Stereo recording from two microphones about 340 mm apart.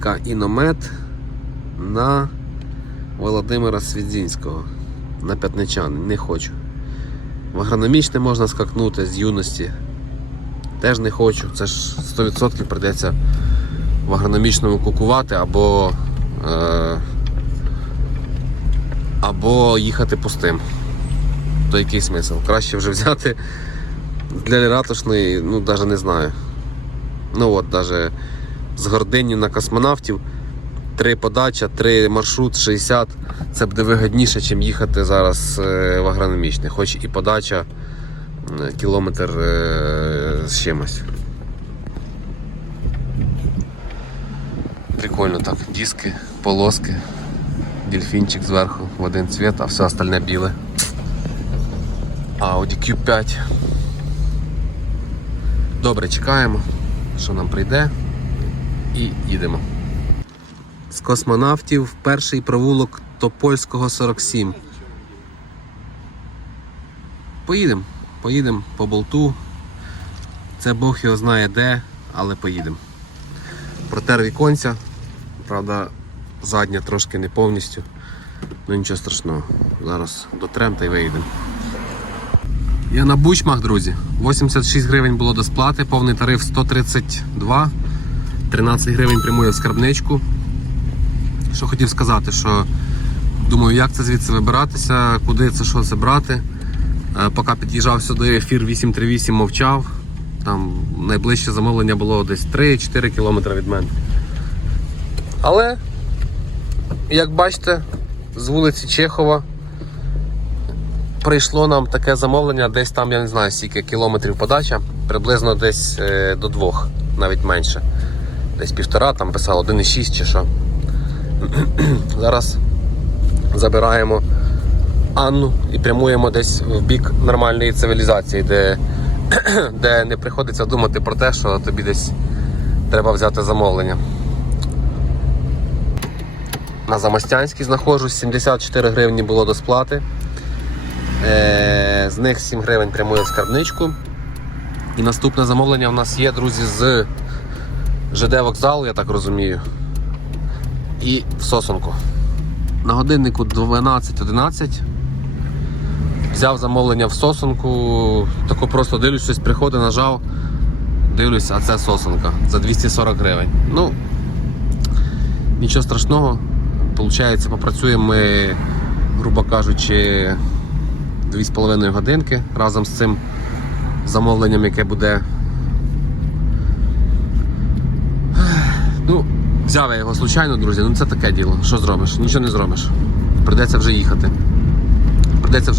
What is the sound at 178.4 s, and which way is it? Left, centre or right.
Gasp, centre.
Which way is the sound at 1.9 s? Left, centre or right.
Centre.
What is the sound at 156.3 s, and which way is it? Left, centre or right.
Speech, centre.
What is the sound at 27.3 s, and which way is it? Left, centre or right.
Speech, centre.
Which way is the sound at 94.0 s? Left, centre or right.
Centre.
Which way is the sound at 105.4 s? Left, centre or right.
Centre.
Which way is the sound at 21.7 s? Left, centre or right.
Centre.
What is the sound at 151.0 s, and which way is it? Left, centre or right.
Speech, centre.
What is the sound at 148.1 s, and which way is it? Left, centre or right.
Speech, centre.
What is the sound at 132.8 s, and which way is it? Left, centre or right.
Speech, centre.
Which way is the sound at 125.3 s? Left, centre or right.
Centre.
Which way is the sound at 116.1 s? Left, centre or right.
Centre.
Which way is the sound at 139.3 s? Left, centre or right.
Centre.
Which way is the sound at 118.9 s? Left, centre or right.
Centre.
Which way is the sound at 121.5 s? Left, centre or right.
Centre.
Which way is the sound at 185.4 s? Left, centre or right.
Centre.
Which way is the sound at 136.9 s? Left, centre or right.
Centre.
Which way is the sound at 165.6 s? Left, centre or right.
Centre.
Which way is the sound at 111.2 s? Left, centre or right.
Centre.